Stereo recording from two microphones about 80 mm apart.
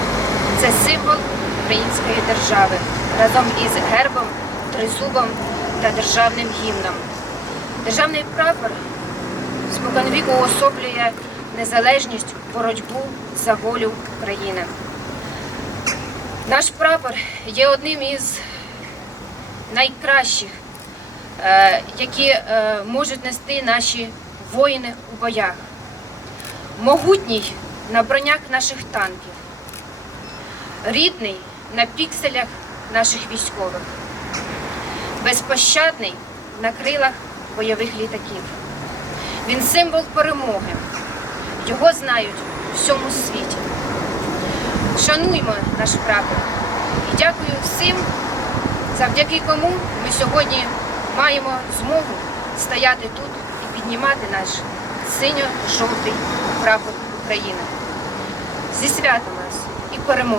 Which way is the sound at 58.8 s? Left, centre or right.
Centre.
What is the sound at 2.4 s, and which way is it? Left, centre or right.
Speech, centre.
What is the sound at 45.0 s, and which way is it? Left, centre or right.
Speech, centre.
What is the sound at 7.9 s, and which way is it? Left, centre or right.
Speech, centre.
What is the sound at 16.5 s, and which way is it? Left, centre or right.
Speech, centre.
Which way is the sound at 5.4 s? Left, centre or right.
Left.